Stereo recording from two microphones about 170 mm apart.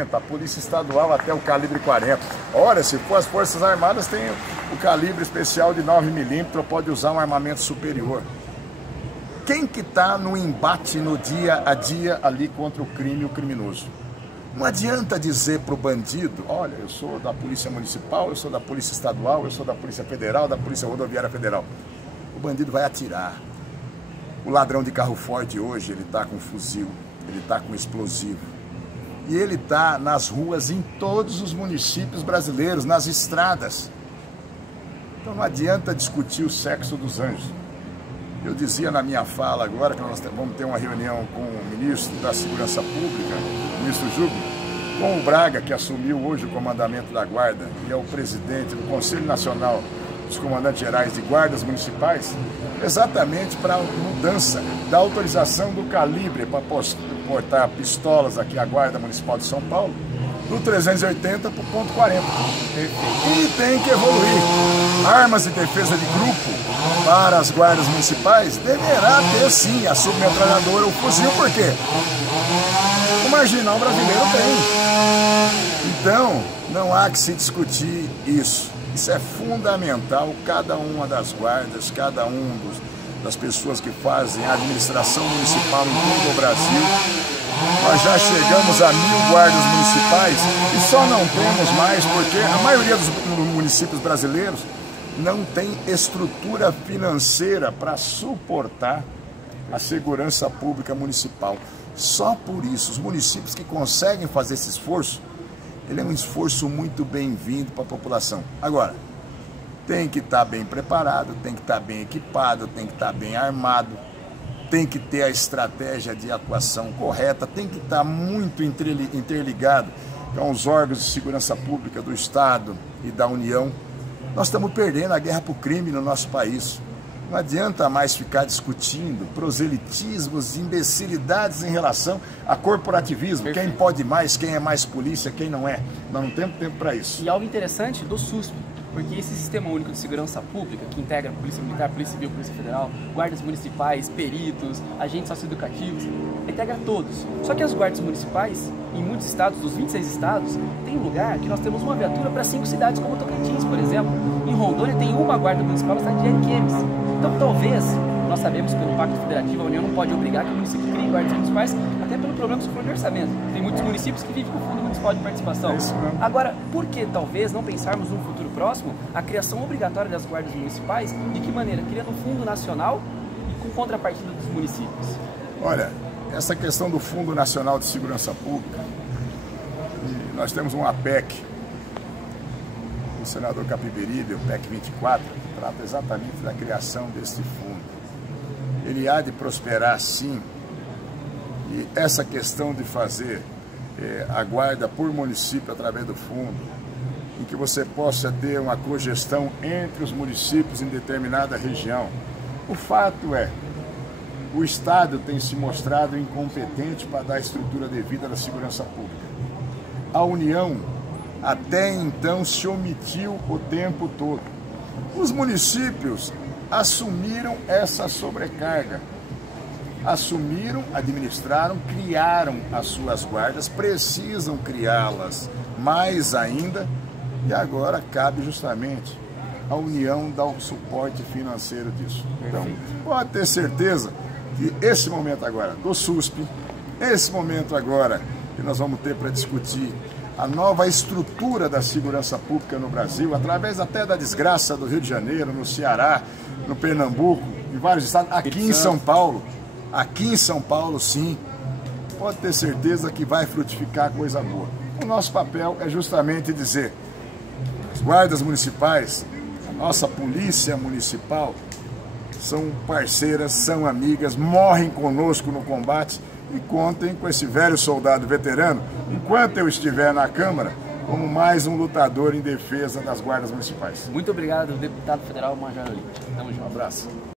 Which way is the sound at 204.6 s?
15° right (ahead or behind).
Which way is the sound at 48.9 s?
10° right (ahead or behind).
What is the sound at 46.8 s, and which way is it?
Speech, 15° right (ahead or behind).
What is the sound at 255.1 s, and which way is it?
A man's voice, 10° right (ahead or behind).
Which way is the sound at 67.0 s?
15° right (ahead or behind).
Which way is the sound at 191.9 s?
20° right (ahead or behind).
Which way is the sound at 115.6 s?
15° right (ahead or behind).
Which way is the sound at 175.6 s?
20° right (ahead or behind).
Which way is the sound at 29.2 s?
15° right (ahead or behind).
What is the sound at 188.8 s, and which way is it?
A man's voice, 15° right (ahead or behind).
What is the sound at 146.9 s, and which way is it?
Speech, 10° left (ahead or behind).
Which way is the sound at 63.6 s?
15° right (ahead or behind).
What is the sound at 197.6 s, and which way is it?
A man's voice, 20° right (ahead or behind).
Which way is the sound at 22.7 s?
15° right (ahead or behind).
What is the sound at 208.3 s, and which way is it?
Speech, 10° right (ahead or behind).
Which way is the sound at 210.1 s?
15° right (ahead or behind).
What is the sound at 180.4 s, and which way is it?
Speech, 10° right (ahead or behind).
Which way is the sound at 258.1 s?
15° right (ahead or behind).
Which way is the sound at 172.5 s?
10° left (ahead or behind).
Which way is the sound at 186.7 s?
15° right (ahead or behind).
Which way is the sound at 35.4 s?
15° right (ahead or behind).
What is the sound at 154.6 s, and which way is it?
Speech, 5° left (ahead or behind).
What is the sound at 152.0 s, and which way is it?
Speech, 10° left (ahead or behind).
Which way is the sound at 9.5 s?
15° right (ahead or behind).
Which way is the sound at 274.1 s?
10° left (ahead or behind).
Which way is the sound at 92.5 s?
15° right (ahead or behind).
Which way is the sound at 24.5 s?
15° right (ahead or behind).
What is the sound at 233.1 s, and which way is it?
Speech, 15° right (ahead or behind).